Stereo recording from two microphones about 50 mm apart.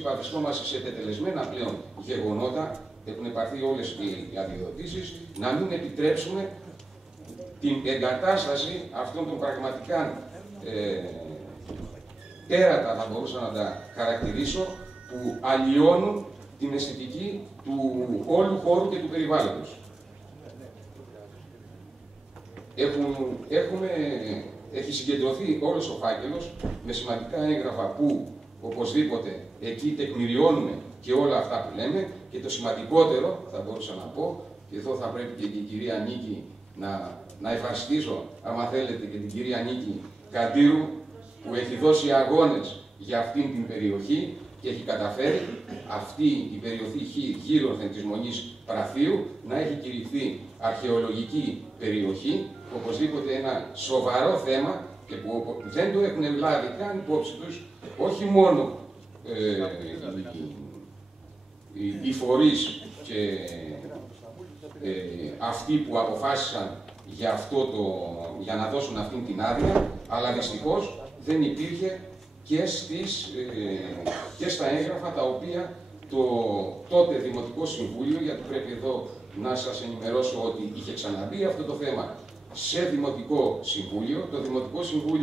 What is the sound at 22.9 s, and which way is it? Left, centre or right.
A man's voice, centre.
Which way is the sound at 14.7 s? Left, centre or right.
Centre.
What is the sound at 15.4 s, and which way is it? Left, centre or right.
A man's voice, centre.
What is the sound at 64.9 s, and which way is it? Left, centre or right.
A man's voice, centre.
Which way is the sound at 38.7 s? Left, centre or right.
Centre.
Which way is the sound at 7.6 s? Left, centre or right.
Centre.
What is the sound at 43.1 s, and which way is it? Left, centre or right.
A man's voice, centre.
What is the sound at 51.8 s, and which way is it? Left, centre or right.
A man's voice, centre.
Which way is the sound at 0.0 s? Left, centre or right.
Centre.